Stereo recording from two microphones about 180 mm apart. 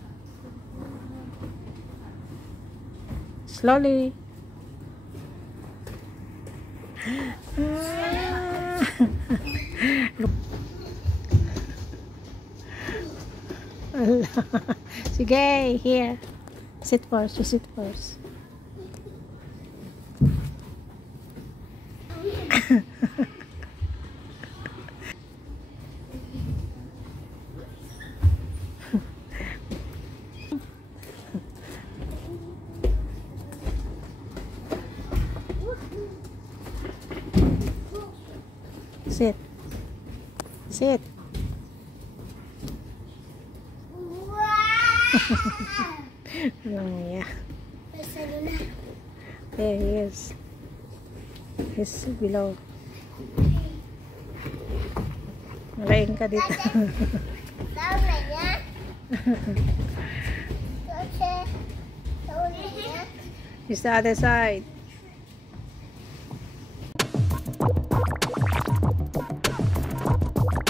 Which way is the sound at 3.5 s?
Centre (ahead or behind).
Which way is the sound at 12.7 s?
Centre (ahead or behind).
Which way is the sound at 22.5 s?
5° left (ahead or behind).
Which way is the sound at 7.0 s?
Centre (ahead or behind).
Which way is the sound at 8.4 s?
5° left (ahead or behind).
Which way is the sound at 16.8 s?
25° left (ahead or behind).